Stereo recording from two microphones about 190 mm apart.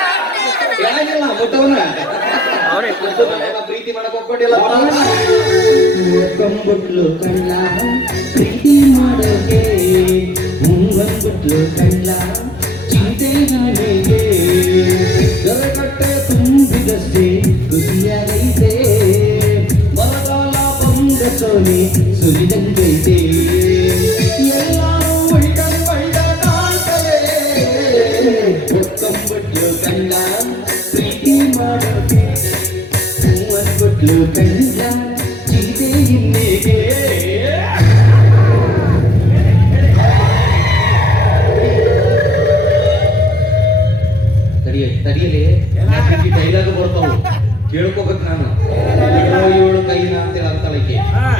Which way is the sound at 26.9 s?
60° left (ahead or behind).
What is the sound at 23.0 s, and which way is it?
Music, 60° left (ahead or behind).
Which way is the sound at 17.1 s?
60° left (ahead or behind).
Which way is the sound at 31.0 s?
60° left (ahead or behind).